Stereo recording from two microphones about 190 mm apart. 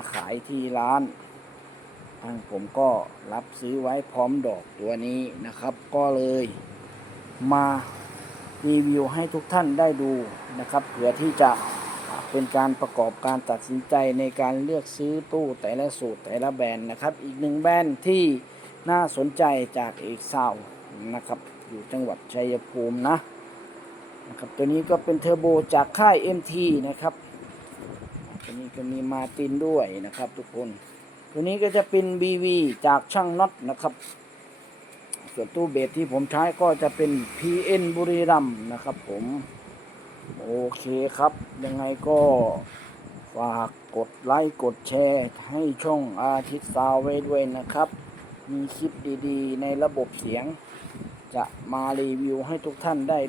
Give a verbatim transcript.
ขายที่ร้านทางผมก็รับซื้อไว้พร้อมดอกตัวนี้นะครับก็เลยมารีวิวให้ทุกท่านได้ดูนะครับเพื่อที่จะเป็นการประกอบการตัดสินใจในการเลือกซื้อตู้แต่ละสูตรแต่ละแบรนด์นะครับอีกหนึ่งแบรนด์ที่น่าสนใจจากเอกซาวนะครับอยู่จังหวัดชัยภูมินะนะครับตัวนี้ก็เป็นเทอร์โบจากค่าย เอ็ม ที นะครับตัวนี้ก็มีมาตินด้วยนะครับทุกคนตัวนี้ก็จะเป็น บี วี จากช่างน็อตนะครับส่วนตู้เบสที่ผมใช้ก็จะเป็น พี เอ็น บุรีรัมย์นะครับผมโอเคครับยังไงก็ฝากกดไลค์กดแชร์ให้ช่องอาทิตย์ซาวไว้ด้วยนะครับมีคลิปดีๆในระบบเสียงจะมารีวิวให้ทุกท่านได้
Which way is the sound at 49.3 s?
20° left (ahead or behind).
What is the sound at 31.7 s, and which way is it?
Speech, 25° left (ahead or behind).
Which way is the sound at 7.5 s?
20° left (ahead or behind).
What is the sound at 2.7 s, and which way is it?
Speech, 10° left (ahead or behind).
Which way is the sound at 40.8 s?
25° left (ahead or behind).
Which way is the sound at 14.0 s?
10° left (ahead or behind).